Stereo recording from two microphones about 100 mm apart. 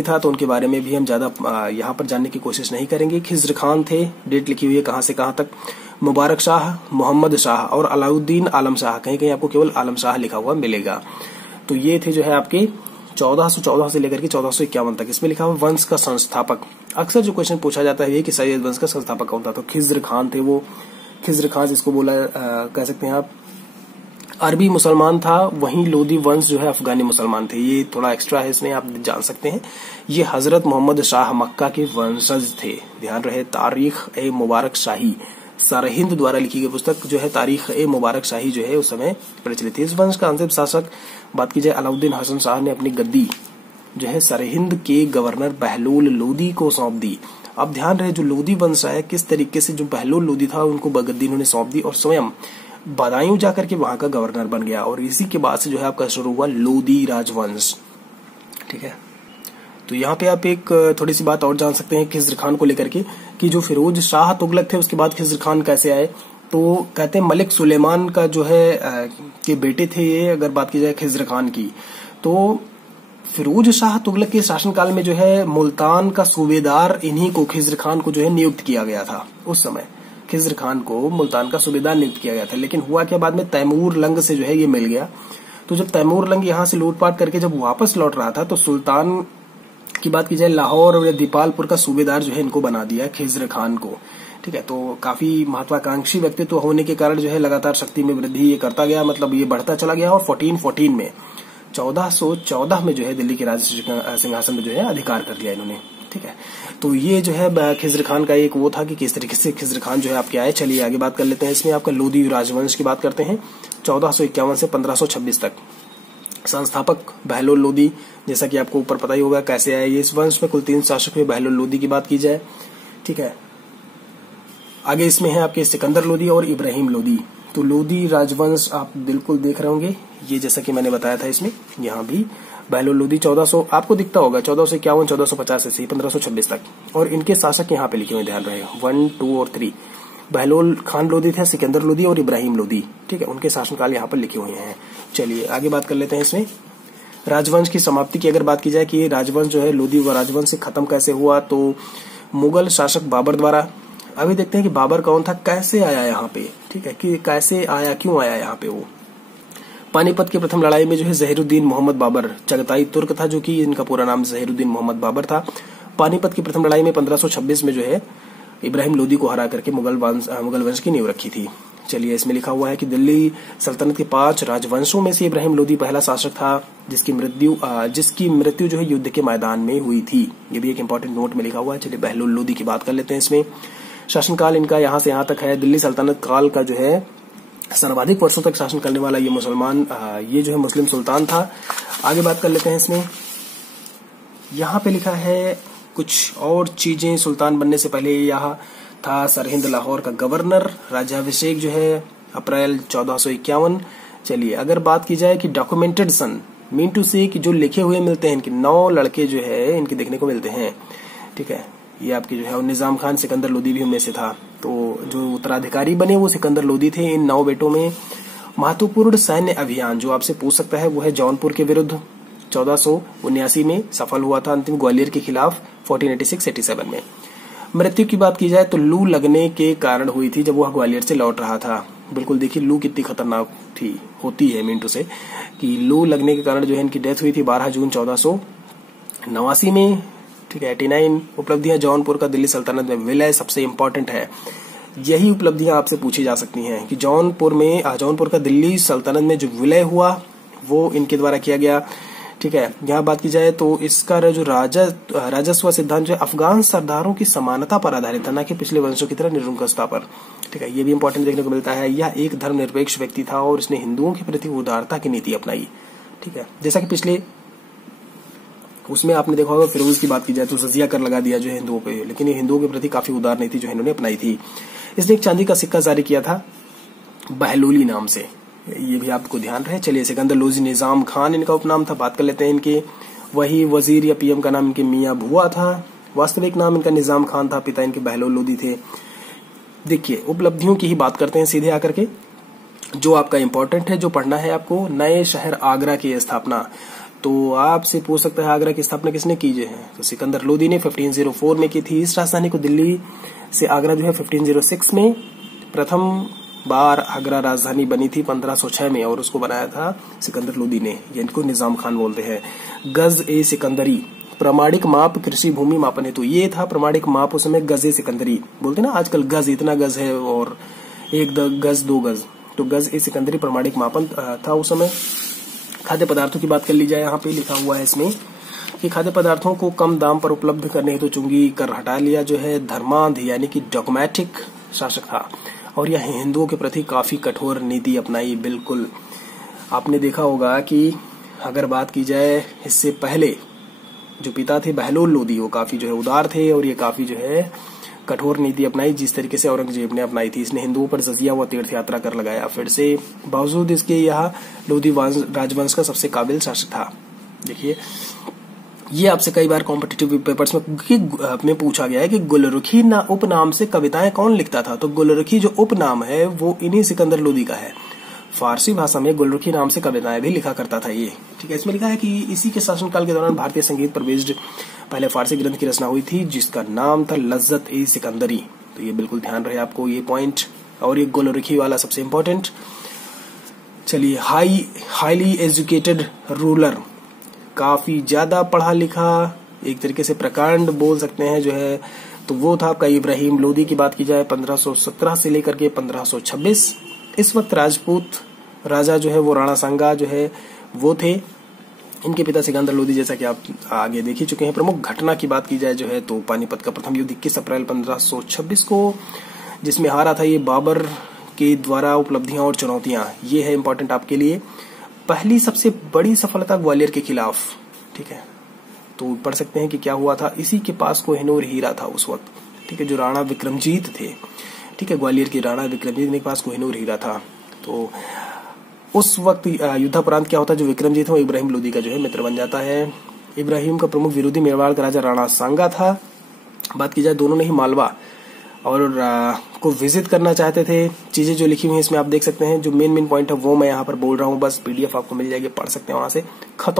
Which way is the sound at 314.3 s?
40° right (ahead or behind).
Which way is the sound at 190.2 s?
20° right (ahead or behind).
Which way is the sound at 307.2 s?
15° left (ahead or behind).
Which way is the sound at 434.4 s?
15° right (ahead or behind).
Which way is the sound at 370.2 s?
Centre (ahead or behind).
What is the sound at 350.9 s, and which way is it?
Speech, 15° right (ahead or behind).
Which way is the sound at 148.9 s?
15° left (ahead or behind).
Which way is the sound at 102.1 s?
15° right (ahead or behind).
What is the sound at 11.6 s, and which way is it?
Speech, 20° right (ahead or behind).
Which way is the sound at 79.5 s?
15° right (ahead or behind).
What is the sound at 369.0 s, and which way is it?
Speech, 15° right (ahead or behind).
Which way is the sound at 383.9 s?
Centre (ahead or behind).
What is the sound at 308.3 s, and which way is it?
Speech, 15° right (ahead or behind).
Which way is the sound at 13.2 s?
45° right (ahead or behind).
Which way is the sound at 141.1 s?
20° right (ahead or behind).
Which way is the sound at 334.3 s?
15° right (ahead or behind).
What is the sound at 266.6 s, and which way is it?
Speech, 5° left (ahead or behind).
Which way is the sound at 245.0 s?
30° left (ahead or behind).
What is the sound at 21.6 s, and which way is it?
Speech, 30° right (ahead or behind).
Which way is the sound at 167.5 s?
Centre (ahead or behind).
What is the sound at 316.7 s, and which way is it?
A man's voice, 15° left (ahead or behind).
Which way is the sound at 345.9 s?
Centre (ahead or behind).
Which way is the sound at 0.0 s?
Centre (ahead or behind).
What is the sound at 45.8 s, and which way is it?
Speech, 15° left (ahead or behind).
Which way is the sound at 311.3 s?
25° left (ahead or behind).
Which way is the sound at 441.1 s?
Centre (ahead or behind).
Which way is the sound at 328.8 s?
Centre (ahead or behind).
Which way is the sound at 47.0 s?
Centre (ahead or behind).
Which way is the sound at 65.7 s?
15° right (ahead or behind).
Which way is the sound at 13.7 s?
20° right (ahead or behind).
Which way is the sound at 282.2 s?
10° left (ahead or behind).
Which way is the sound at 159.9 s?
15° right (ahead or behind).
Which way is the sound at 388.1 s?
Centre (ahead or behind).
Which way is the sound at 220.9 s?
15° right (ahead or behind).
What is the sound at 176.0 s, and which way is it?
Speech, centre (ahead or behind).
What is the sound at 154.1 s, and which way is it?
Speech, 15° left (ahead or behind).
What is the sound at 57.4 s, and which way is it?
Speech, centre (ahead or behind).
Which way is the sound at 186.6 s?
35° right (ahead or behind).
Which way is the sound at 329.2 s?
Centre (ahead or behind).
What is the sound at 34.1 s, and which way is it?
Speech, 5° left (ahead or behind).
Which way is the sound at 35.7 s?
5° right (ahead or behind).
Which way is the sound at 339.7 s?
20° left (ahead or behind).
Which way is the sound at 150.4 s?
35° left (ahead or behind).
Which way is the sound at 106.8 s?
Centre (ahead or behind).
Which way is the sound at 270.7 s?
10° left (ahead or behind).